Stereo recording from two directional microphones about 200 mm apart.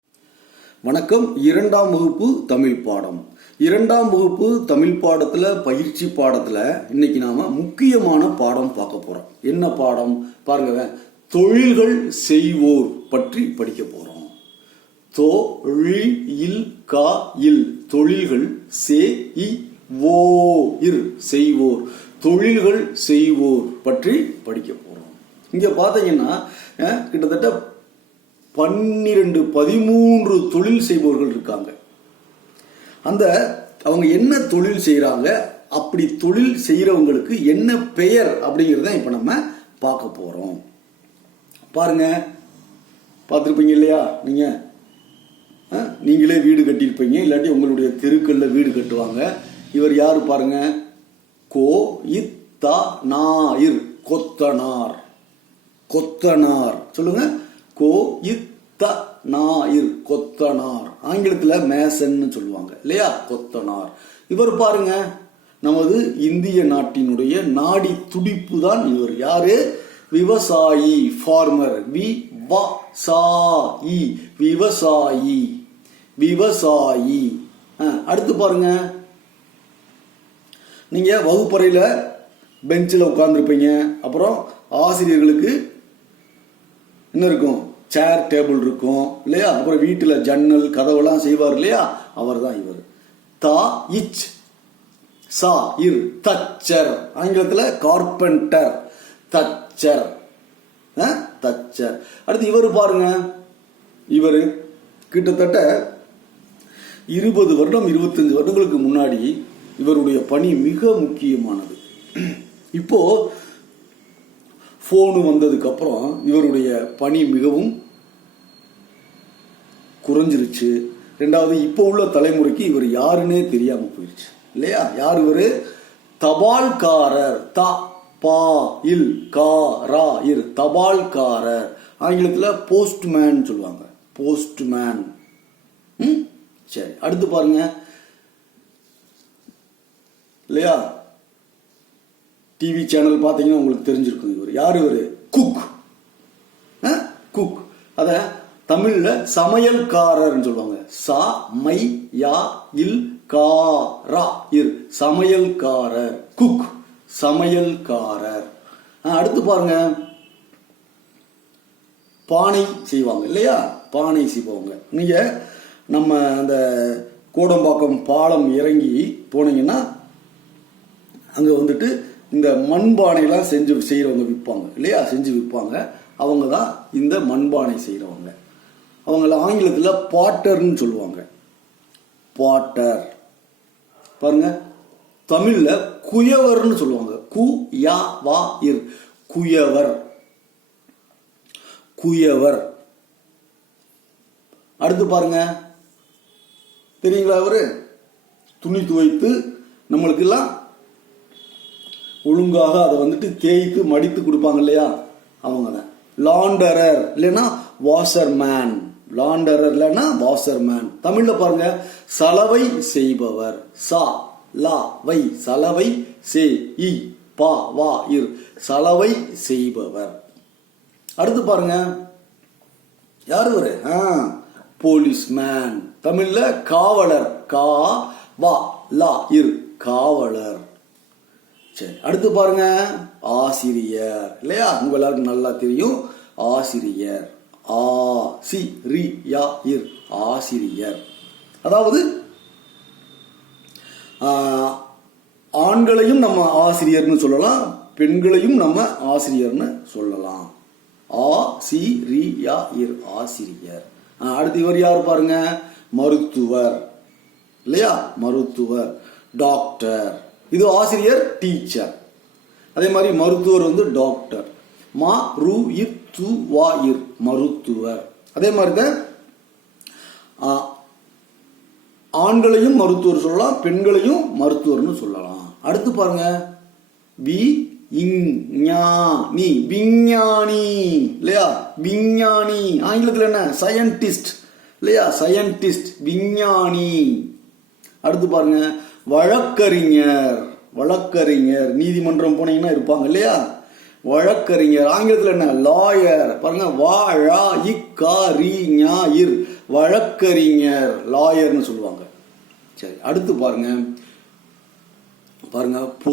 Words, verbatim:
வணக்கம். இரண்டாம் வகுப்பு தமிழ் பாடம். இரண்டாம் வகுப்பு தமிழ் பாடத்துல பயிற்சி பாடத்துல இன்னைக்கு நாம முக்கியமான பாடம் பார்க்க போறோம். என்ன பாடம் பாருங்க, தொழில்கள் செய்வோர் பற்றி படிக்க போறோம். தொழில் கா இல் தொழில்கள் சே இ ஓ இர் செய்வோர், தொழில்கள் செய்வோர் பற்றி படிக்க போறோம். இங்க பாத்தீங்கன்னா கிட்டத்தட்ட பன்னிரண்டு பதிமூன்று தொழில் செய்பவர்கள் இருக்காங்க. அந்த அவங்க என்ன தொழில் செய்யறாங்க, அப்படி தொழில் செய்யறவங்களுக்கு என்ன பெயர் அப்படிங்கிறத இப்ப நம்ம பார்க்க போறோம். பாருங்க, பார்த்துருப்பீங்க இல்லையா, நீங்க நீங்களே வீடு கட்டியிருப்பீங்க, இல்லாட்டி உங்களுடைய தெருக்கள்ல வீடு கட்டுவாங்க. இவர் யாரு பாருங்க, கோ இத்தனார், கொத்தனார். கொத்தனார் சொல்லுங்க, கோ இத்தனார், கொத்தனார். ஆங்கிலத்துல மேசன் சொல்லுவாங்க இல்லையா, கொத்தனார். இவர் பாருங்க, நமது இந்திய நாட்டினுடைய நாடி துடிப்பு தான் இவர். யாரு? விவசாயி, ஃபார்மர். வி வ சா இ, விவசாயி, விவசாயி. அடுத்து பாருங்க, நீங்க வகுப்பறையில பெஞ்சில் உட்கார்ந்துருப்பீங்க. அப்புறம் ஆசிரியர்களுக்கு என்ன இருக்கும், சேர் டேபிள் இருக்கும் இல்லையா. அப்புறம் வீட்டுல ஜன்னல் கதவெல்லாம் செய்வார் இல்லையா, அவர் தான் இவர். தா இச் சா இர், தச்சர். ஆங்கிலத்துல கார்பெண்டர், தச்சர், தச்சர். அடுத்து இவர் பாருங்க, இவர் கிட்டத்தட்ட இருபது வருடம் இருபத்தஞ்சு வருடங்களுக்கு முன்னாடி இவருடைய பணி மிக முக்கியமானது. இப்போ போனு வந்ததுக்கு அப்புறம் இவருடைய பணி மிகவும் குறைஞ்சிருச்சு. ரெண்டாவது, இப்போ உள்ள தலைமுறைக்கு இவர் யாருன்னே தெரியாம போயிடுச்சு இல்லையா. யார் இவரு? தபால்காரர். த பா இல் கா ரா இர், தபால்காரர். ஆங்கிலத்துல போஸ்ட்மேன் சொல்லுவாங்க, போஸ்ட்மேன். சரி, அடுத்து பாருங்க இல்லையா, டிவி சேனல் பார்த்தீங்கன்னா உங்களுக்கு தெரிஞ்சிருக்கும். இவர் யார்? இவர் குக். குக் அத தமிழ்ல சமையல்காரர் சொல்லுவாங்க. சா மை யா இல் கா ரா இர், சமையல்காரர், குக், சமையல்காரர். அடுத்து பாருங்க, பானை செய்வாங்க இல்லையா, பானை செய்வாங்க. நீங்கள் நம்ம அந்த கோடம்பாக்கம் பாலம் இறங்கி போனீங்கன்னா அங்கே வந்துட்டு இந்த மண்பானைலாம் செஞ்சு செய்கிறவங்க விற்பாங்க இல்லையா, செஞ்சு விற்பாங்க. அவங்க தான் இந்த மண்பானை செய்கிறவங்க. அவங்கள ஆங்கிலத்தில் பாட்டர்ன்னு சொல்லுவாங்க. பாட்டர் பாருங்க. தமிழில் குயவர்னு சொல்லுவாங்க. கு யா வா இர், குயவர், குயவர். அடுத்து பாருங்க, தெரியுங்களா, அவரு துணி துவைத்து நம்மளுக்கு எல்லாம் ஒழுங்காக அதை வந்துட்டு தேய்த்து மடித்து கொடுப்பாங்க இல்லையா, அவங்க தான் லாண்டரர் இல்லைன்னா வாஷர்மேன். லாண்டரர் இல்லைன்னா வாஷர்மேன். தமிழ்ல பாருங்க, சலவை செய்பவர். சா லா வை, சலவை சே இ பா வா இர், சலவை செய்பவர். அடுத்து பாருங்க, யாரு ஒரு போலீஸ்மேன். தமிழ்ல காவலர். கா வா லா இர், காவலர். சரி, அடுத்து பாருங்க, ஆசிரியர் இல்லையா, உங்க எல்லாருக்கும் நல்லா தெரியும். ஆசிரியர். ஆ சி ரி யா இர், ஆசிரியர். அதாவது ஆண்களையும் நம்ம ஆசிரியர்னு சொல்லலாம், பெண்களையும் நம்ம ஆசிரியர்னு சொல்லலாம். ஆ சி ரி யா இர், ஆசிரியர். அடுத்து இவர் யார் பாருங்க, மருத்துவர் இல்லையா, மருத்துவர். டாக்டர், இது ஆசிரியர் டீச்சர். அதே மாதிரி மருத்துவர் வந்து டாக்டர். மா ரு இர் து வா இர், மருத்துவர். அதே மாதிரி தான் ஆண்களையும் மருத்துவர் சொல்லலாம், பெண்களையும் மருத்துவர்னு சொல்லலாம். அடுத்து பாருங்க, வி இஞானி, விஞ்ஞானி இல்லையா, விஞ்ஞானி. ஆங்கிலத்தில் என்ன, சயின்டிஸ்ட் இல்லையா, சயின்டிஸ்ட், விஞ்ஞானி. அடுத்து பாருங்க, வழக்கறிஞர். வழக்கறிஞர், நீதிமன்றம் போனீங்கன்னா இருப்பாங்க இல்லையா, வழக்கறிஞர். ஆங்கிலத்தில் என்ன, லாயர். பாருங்க, வா ழா இக்கா ரி ஞா இர், வழக்கறிஞர், லாயர்னு சொல்லுவாங்க. சரி, அடுத்து பாருங்க பாருங்க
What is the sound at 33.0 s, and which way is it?
Speech, 45° left (ahead or behind).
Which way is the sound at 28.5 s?
45° left (ahead or behind).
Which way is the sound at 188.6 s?
45° left (ahead or behind).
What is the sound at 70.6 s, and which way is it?
Speech, 45° left (ahead or behind).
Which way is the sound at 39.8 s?
50° left (ahead or behind).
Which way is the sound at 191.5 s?
40° left (ahead or behind).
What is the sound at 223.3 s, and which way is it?
A man's voice, 35° left (ahead or behind).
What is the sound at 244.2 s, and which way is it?
A man's voice, 45° left (ahead or behind).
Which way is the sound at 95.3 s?
40° left (ahead or behind).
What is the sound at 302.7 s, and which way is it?
Speech, 45° left (ahead or behind).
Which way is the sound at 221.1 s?
40° left (ahead or behind).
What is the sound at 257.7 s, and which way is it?
A man's voice, 45° left (ahead or behind).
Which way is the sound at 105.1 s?
55° left (ahead or behind).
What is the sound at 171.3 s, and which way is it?
Speech, 55° left (ahead or behind).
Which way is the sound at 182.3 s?
40° left (ahead or behind).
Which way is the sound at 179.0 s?
40° left (ahead or behind).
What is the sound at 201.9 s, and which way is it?
A man's voice, 30° left (ahead or behind).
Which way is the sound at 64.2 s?
40° left (ahead or behind).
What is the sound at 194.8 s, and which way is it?
Speech, 40° left (ahead or behind).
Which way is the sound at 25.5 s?
50° left (ahead or behind).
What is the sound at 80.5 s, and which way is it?
Speech, 45° left (ahead or behind).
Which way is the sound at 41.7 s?
40° left (ahead or behind).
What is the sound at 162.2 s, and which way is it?
A man's voice, 35° left (ahead or behind).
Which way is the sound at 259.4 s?
40° left (ahead or behind).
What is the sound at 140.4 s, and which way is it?
A man's voice, 35° left (ahead or behind).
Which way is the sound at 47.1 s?
35° left (ahead or behind).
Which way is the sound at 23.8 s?
45° left (ahead or behind).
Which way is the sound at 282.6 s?
40° left (ahead or behind).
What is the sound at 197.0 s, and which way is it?
Speech, 35° left (ahead or behind).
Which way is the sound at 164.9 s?
45° left (ahead or behind).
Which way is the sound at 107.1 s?
40° left (ahead or behind).